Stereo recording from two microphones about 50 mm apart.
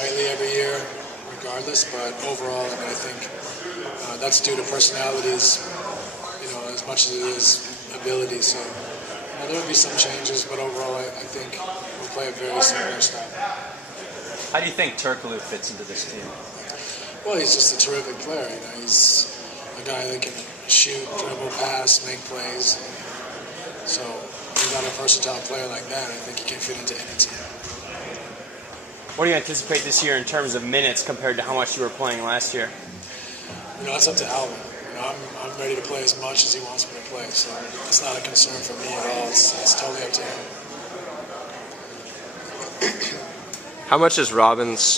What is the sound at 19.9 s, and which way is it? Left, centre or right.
A man's voice, left.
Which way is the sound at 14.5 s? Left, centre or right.
Right.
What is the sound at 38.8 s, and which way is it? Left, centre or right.
A man's voice, left.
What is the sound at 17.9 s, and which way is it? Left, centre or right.
A man's voice, left.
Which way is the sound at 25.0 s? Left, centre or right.
Left.